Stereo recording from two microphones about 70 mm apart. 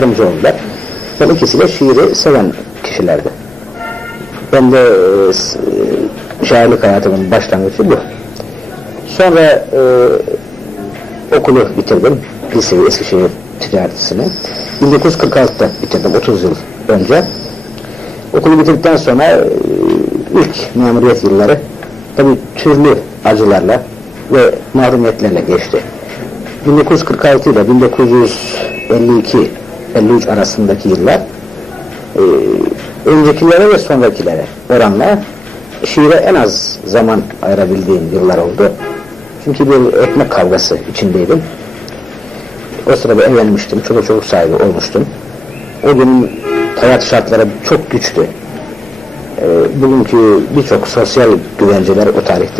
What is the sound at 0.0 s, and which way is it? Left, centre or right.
Speech, centre.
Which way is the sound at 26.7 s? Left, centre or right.
Centre.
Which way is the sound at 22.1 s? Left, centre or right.
Centre.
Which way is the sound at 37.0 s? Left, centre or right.
Centre.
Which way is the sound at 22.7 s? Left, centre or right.
Centre.